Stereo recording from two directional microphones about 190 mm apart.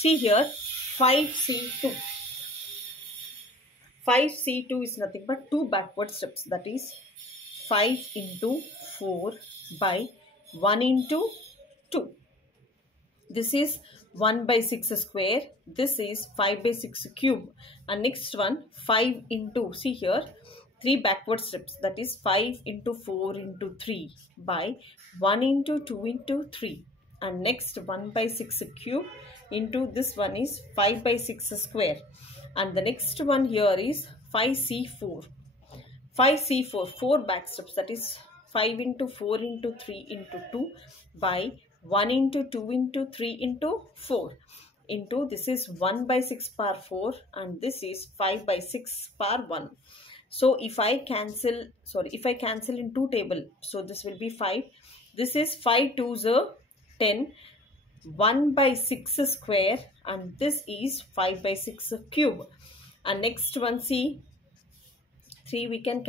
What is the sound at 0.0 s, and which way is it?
Speech, 35° left (ahead or behind).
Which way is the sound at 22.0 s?
30° left (ahead or behind).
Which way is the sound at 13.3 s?
30° left (ahead or behind).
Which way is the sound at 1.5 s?
20° left (ahead or behind).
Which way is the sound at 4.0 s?
5° left (ahead or behind).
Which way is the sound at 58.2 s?
30° left (ahead or behind).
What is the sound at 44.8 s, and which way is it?
A woman's voice, 30° left (ahead or behind).